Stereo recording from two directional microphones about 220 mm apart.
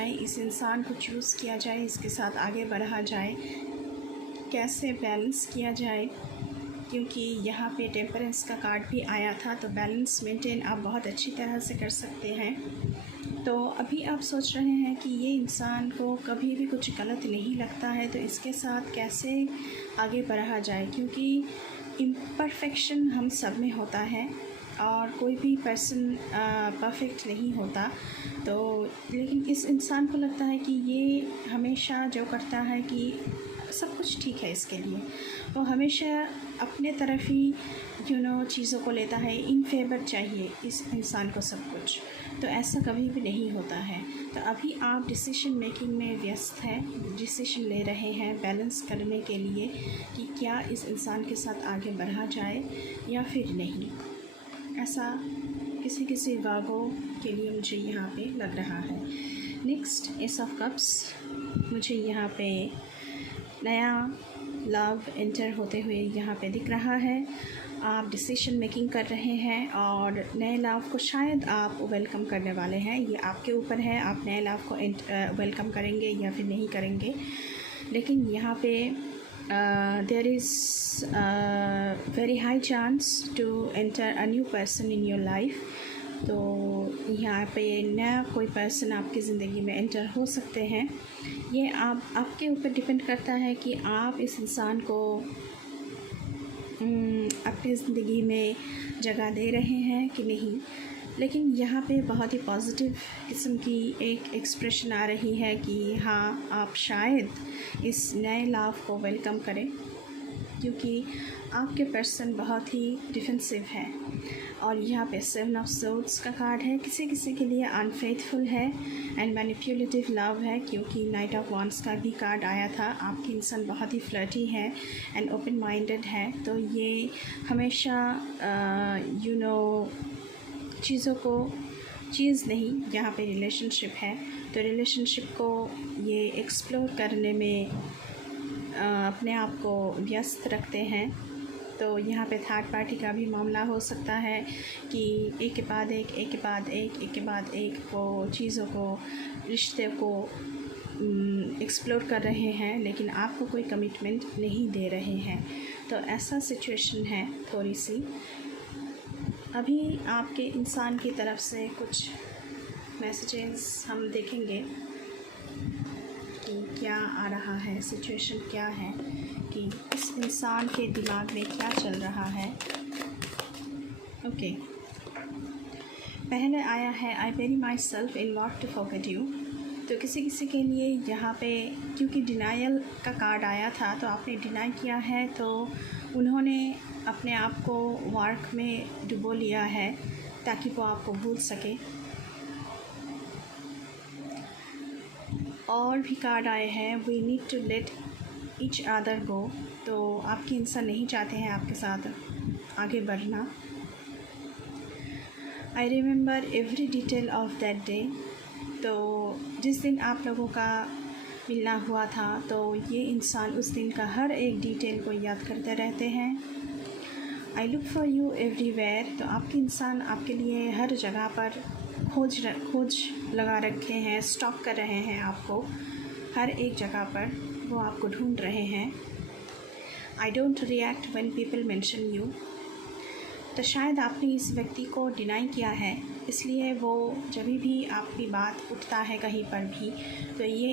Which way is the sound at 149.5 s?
40° right (ahead or behind).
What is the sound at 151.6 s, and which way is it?
A woman's voice, 45° right (ahead or behind).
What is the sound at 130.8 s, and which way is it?
A woman's voice, 40° right (ahead or behind).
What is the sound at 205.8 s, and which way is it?
A woman's voice, 40° right (ahead or behind).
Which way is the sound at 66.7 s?
40° right (ahead or behind).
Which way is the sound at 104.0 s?
40° right (ahead or behind).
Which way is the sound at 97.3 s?
40° right (ahead or behind).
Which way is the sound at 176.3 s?
40° right (ahead or behind).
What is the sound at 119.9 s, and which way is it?
Speech, 40° right (ahead or behind).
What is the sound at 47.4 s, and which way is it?
A woman's voice, 45° right (ahead or behind).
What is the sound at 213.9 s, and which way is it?
A woman's voice, 45° right (ahead or behind).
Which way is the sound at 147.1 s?
45° right (ahead or behind).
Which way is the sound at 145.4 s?
45° right (ahead or behind).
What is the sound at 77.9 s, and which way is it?
A woman's voice, 45° right (ahead or behind).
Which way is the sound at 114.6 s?
45° right (ahead or behind).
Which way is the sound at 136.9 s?
45° right (ahead or behind).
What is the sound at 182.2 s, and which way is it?
A woman's voice, 45° right (ahead or behind).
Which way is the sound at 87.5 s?
45° right (ahead or behind).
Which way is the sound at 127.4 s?
45° right (ahead or behind).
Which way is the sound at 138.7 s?
45° right (ahead or behind).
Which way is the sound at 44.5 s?
45° right (ahead or behind).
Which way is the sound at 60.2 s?
45° right (ahead or behind).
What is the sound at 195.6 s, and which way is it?
A woman's voice, 40° right (ahead or behind).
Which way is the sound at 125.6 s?
45° right (ahead or behind).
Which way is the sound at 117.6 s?
45° right (ahead or behind).